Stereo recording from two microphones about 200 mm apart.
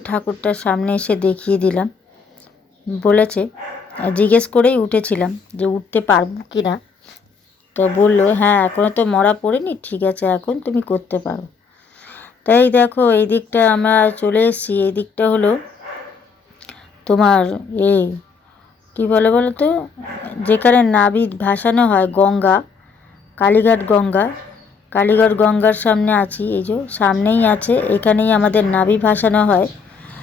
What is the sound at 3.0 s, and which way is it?
Speech, 5° left (ahead or behind).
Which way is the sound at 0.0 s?
5° left (ahead or behind).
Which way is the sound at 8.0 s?
10° left (ahead or behind).